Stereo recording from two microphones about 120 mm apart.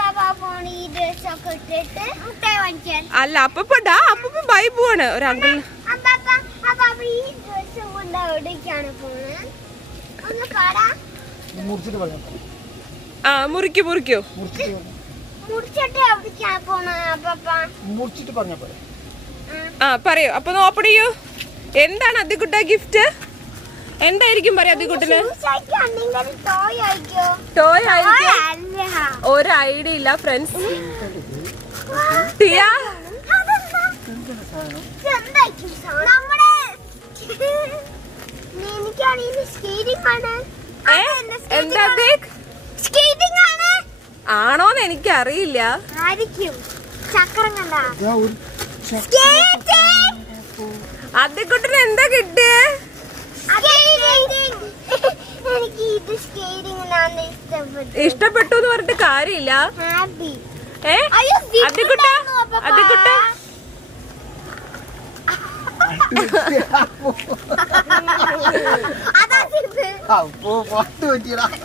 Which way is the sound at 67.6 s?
25° left (ahead or behind).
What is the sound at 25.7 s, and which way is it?
Speech, 20° right (ahead or behind).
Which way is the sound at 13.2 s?
5° right (ahead or behind).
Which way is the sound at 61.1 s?
40° left (ahead or behind).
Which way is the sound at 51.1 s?
15° left (ahead or behind).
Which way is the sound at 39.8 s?
10° left (ahead or behind).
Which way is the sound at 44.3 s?
20° left (ahead or behind).